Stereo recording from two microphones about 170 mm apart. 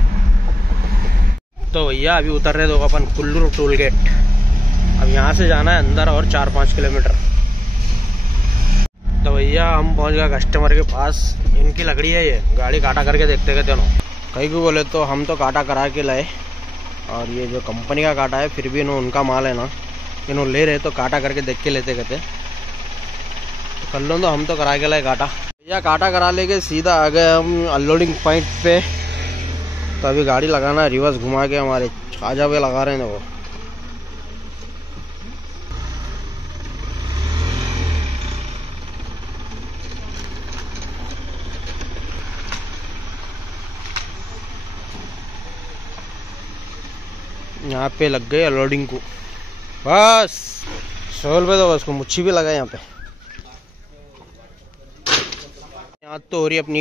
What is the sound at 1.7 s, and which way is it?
Speech, 5° right (ahead or behind).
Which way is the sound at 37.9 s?
35° right (ahead or behind).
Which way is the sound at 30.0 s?
15° right (ahead or behind).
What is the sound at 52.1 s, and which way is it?
Speech, 5° right (ahead or behind).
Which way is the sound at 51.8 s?
5° left (ahead or behind).